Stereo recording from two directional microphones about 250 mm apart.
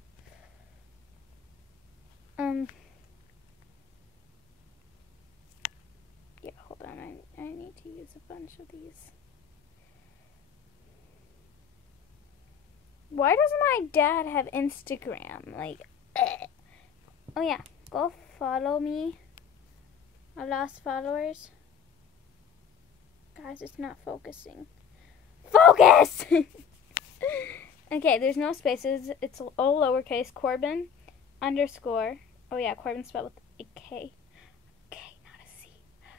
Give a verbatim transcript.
Um. Yeah, hold on. I, I need to use a bunch of these. Why does my dad have Instagram? Like, ugh. Oh yeah, go follow me. I lost followers. Guys, it's not focusing. Focus! Okay, there's no spaces. It's all lowercase. Corbin underscore. Oh yeah, Corbin spelled with a K. K, not a C.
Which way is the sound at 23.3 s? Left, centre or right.
Centre.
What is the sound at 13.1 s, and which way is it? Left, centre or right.
A woman's voice, centre.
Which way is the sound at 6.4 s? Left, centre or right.
Left.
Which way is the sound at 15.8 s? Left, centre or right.
Centre.